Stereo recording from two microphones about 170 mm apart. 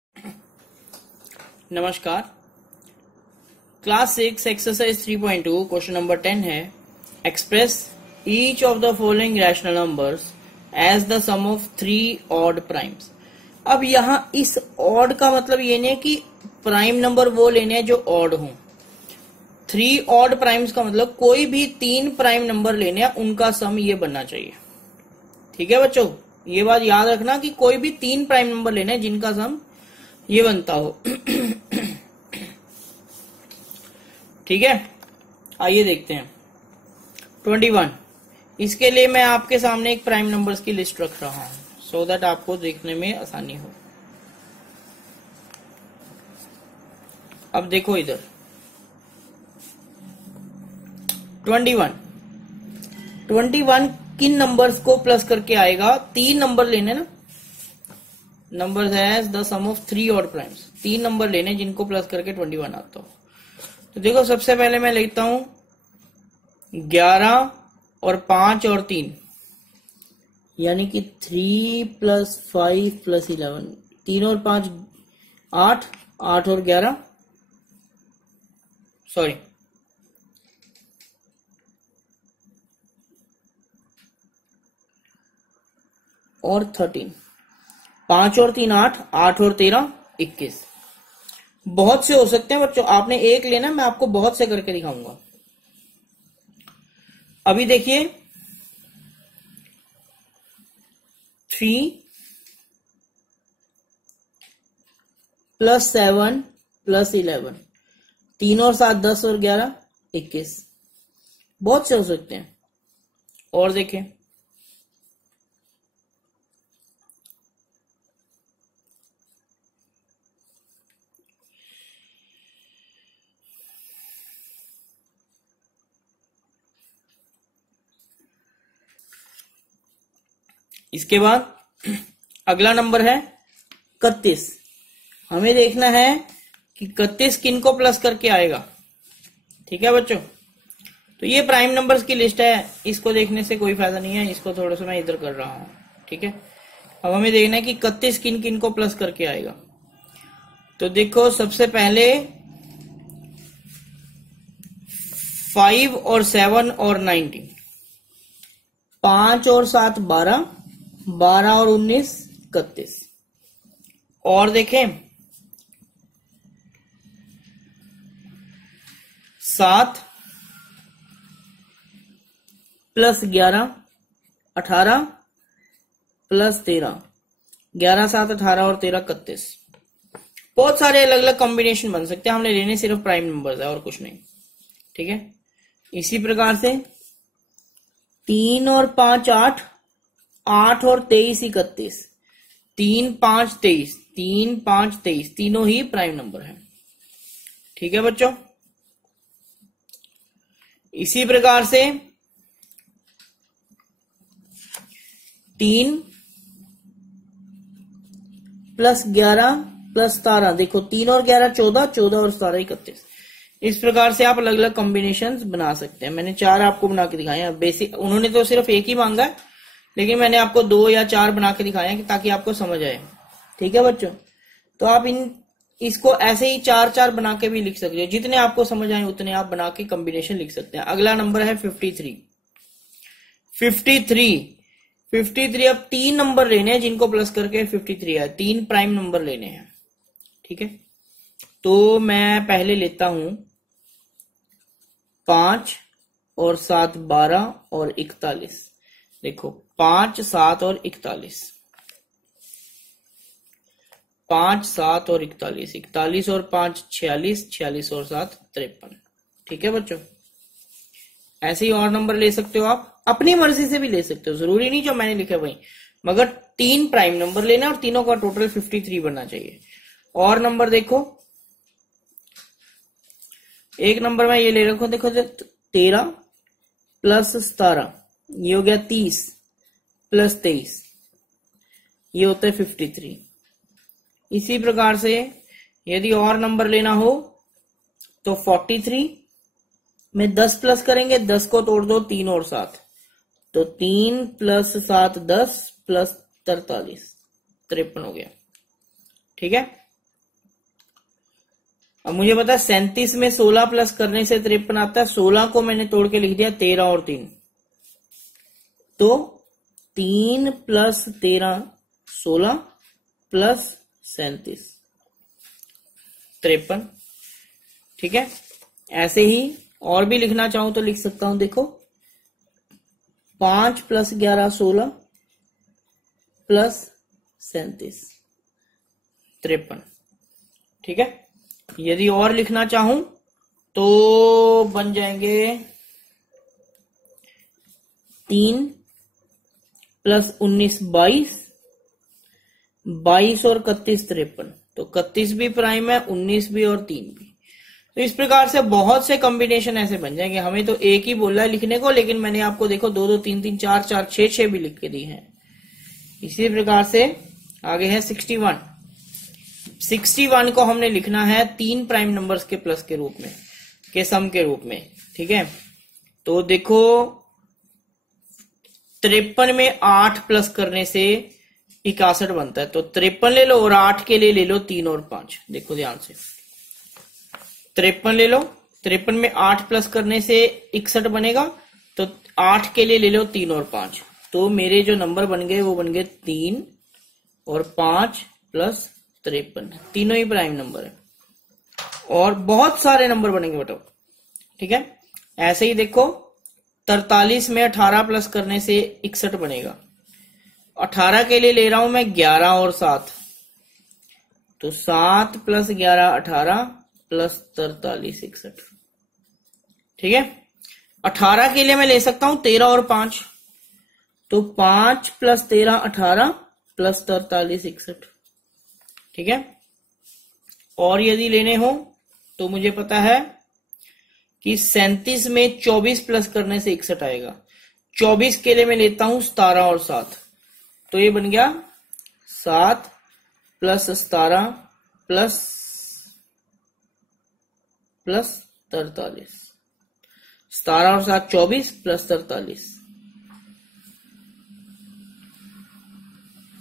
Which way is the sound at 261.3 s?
Centre (ahead or behind).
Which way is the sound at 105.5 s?
20° left (ahead or behind).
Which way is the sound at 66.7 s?
Centre (ahead or behind).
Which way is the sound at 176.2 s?
10° left (ahead or behind).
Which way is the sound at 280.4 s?
15° left (ahead or behind).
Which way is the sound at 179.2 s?
Centre (ahead or behind).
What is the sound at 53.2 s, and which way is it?
A woman's voice, 10° left (ahead or behind).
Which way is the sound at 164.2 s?
5° right (ahead or behind).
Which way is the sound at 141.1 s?
Centre (ahead or behind).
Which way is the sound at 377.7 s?
Centre (ahead or behind).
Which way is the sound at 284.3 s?
10° left (ahead or behind).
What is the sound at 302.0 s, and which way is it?
A woman's voice, 10° left (ahead or behind).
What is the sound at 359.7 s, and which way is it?
Speech, centre (ahead or behind).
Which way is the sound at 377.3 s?
15° right (ahead or behind).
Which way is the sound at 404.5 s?
10° left (ahead or behind).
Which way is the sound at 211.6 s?
20° left (ahead or behind).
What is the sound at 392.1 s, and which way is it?
Speech, 10° left (ahead or behind).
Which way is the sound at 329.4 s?
5° right (ahead or behind).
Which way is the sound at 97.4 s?
10° left (ahead or behind).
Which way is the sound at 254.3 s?
Centre (ahead or behind).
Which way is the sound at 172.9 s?
10° left (ahead or behind).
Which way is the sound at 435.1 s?
10° left (ahead or behind).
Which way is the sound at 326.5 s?
15° left (ahead or behind).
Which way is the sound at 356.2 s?
5° left (ahead or behind).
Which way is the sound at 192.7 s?
Centre (ahead or behind).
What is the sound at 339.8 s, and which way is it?
Speech, 10° left (ahead or behind).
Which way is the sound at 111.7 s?
20° left (ahead or behind).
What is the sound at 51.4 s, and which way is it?
Speech, centre (ahead or behind).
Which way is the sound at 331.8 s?
5° left (ahead or behind).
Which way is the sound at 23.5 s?
Centre (ahead or behind).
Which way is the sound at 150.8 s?
Centre (ahead or behind).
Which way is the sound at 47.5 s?
Centre (ahead or behind).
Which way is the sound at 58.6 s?
5° right (ahead or behind).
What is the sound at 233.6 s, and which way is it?
Speech, centre (ahead or behind).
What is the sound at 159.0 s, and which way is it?
Speech, 20° left (ahead or behind).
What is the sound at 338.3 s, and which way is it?
Speech, 10° left (ahead or behind).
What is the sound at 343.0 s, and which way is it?
Speech, 10° left (ahead or behind).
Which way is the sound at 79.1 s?
Centre (ahead or behind).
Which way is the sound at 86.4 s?
20° left (ahead or behind).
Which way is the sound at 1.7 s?
Centre (ahead or behind).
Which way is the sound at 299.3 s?
5° left (ahead or behind).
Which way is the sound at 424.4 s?
5° right (ahead or behind).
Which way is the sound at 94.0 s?
20° left (ahead or behind).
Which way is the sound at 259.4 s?
10° left (ahead or behind).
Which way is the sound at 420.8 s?
5° right (ahead or behind).